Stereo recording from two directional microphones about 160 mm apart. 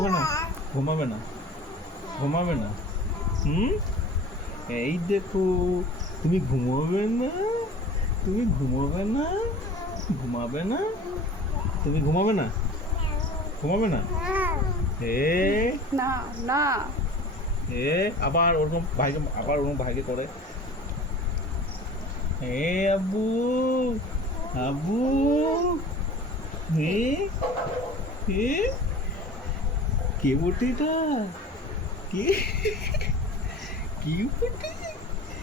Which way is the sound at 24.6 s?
50° left (ahead or behind).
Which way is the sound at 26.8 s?
55° left (ahead or behind).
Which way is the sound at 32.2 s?
75° left (ahead or behind).